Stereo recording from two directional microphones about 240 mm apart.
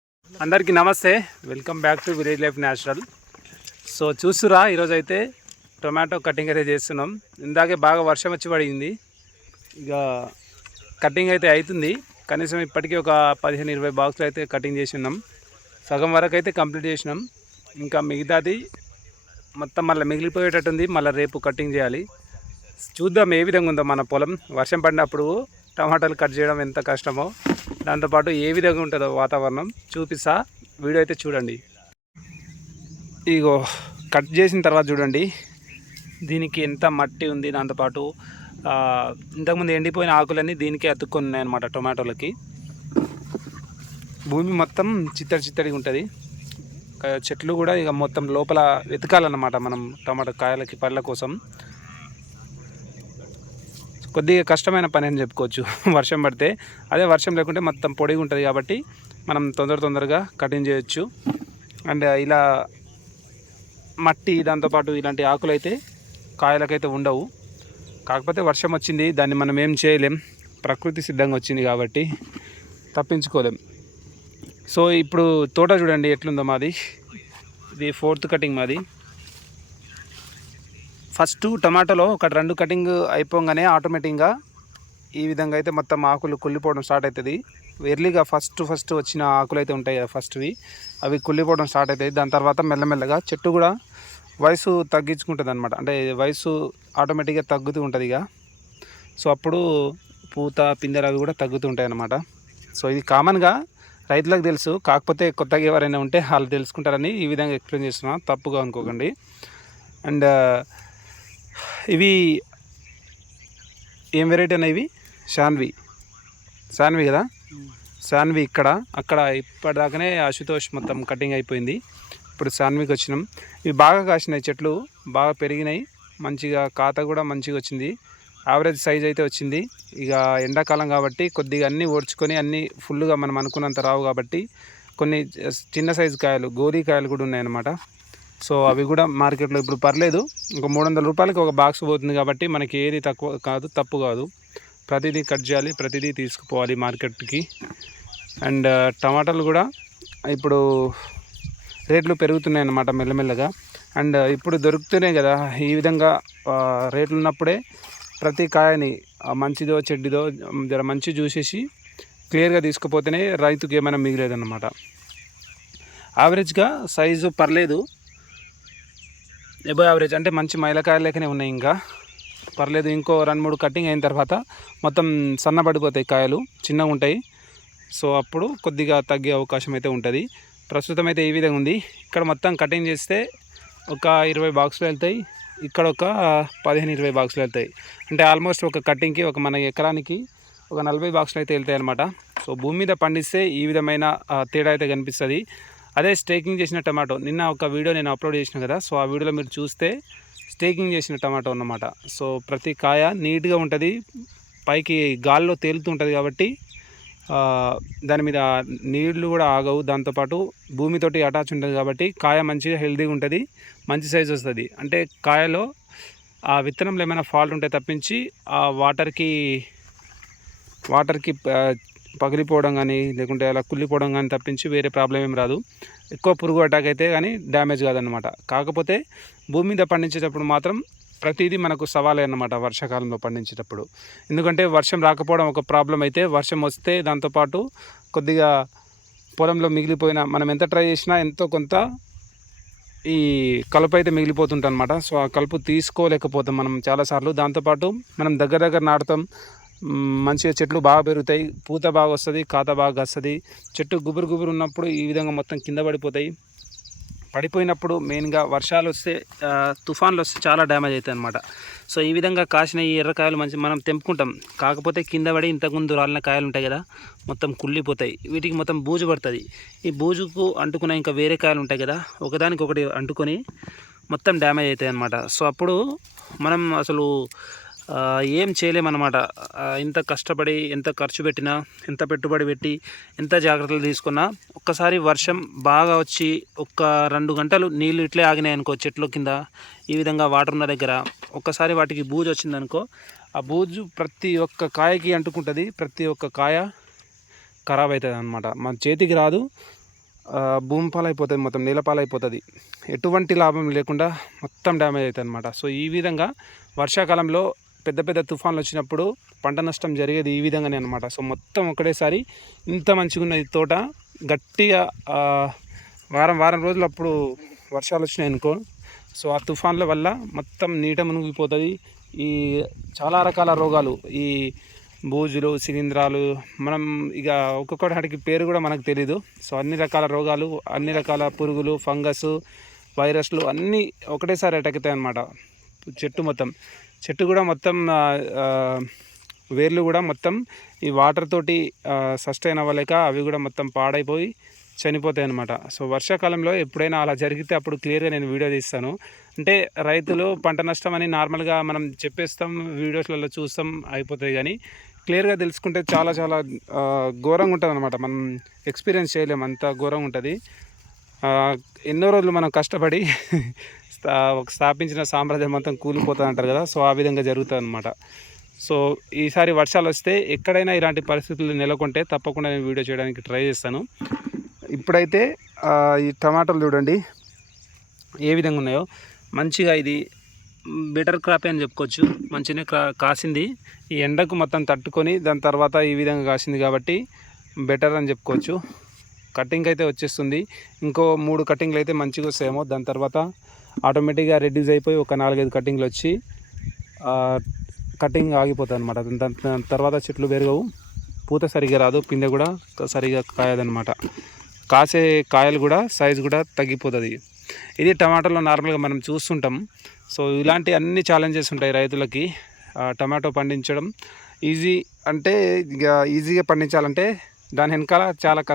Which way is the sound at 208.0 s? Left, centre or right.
Centre.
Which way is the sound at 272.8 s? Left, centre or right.
Centre.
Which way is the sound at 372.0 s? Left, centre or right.
Centre.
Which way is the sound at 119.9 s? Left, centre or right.
Centre.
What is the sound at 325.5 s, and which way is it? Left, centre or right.
Speech, centre.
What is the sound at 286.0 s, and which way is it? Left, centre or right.
Speech, centre.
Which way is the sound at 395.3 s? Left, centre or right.
Centre.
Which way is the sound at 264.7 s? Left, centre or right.
Left.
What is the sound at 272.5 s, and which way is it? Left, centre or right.
Speech, left.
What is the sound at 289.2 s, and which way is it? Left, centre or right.
Speech, centre.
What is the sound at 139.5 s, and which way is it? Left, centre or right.
Speech, left.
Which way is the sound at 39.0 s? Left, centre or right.
Centre.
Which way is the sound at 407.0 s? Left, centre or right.
Centre.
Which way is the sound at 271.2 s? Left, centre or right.
Centre.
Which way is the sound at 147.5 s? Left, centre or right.
Right.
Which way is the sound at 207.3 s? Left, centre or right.
Left.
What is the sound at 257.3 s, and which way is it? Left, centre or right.
Speech, centre.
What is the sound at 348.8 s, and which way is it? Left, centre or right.
Speech, centre.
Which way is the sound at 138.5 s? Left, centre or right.
Left.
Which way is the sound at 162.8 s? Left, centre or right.
Centre.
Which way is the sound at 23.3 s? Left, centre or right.
Centre.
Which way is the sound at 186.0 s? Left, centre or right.
Centre.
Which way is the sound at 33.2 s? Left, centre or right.
Centre.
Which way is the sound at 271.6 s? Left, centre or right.
Left.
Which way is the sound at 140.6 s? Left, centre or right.
Centre.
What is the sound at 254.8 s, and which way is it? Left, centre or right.
Speech, centre.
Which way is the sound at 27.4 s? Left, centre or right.
Centre.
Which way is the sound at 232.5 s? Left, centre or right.
Centre.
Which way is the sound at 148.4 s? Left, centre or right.
Centre.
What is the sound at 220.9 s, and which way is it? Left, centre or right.
Speech, centre.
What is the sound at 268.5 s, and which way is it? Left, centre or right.
Speech, left.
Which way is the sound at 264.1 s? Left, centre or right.
Centre.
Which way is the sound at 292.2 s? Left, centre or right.
Centre.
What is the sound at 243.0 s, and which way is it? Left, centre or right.
Speech, centre.